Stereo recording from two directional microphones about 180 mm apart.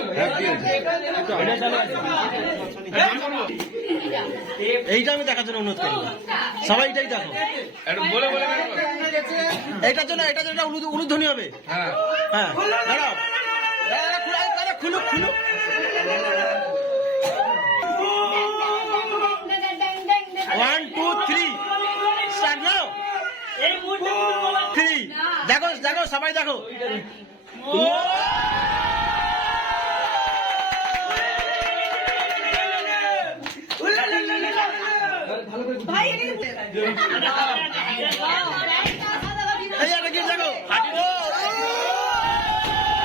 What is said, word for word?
এইটা আমি দেখার জন্য অনুরোধ করি, সবাই এটাই দেখো, এইটার জন্য এটার জন্য উলুধ্বনি হবে। হ্যাঁ হ্যাঁ দাঁড়াও, খুলুক খুলুক। One two three start now. Three দেখো দেখো সবাই দেখো। ভাই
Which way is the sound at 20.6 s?
20° left (ahead or behind).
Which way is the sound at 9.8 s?
15° left (ahead or behind).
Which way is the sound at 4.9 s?
15° left (ahead or behind).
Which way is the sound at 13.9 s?
20° left (ahead or behind).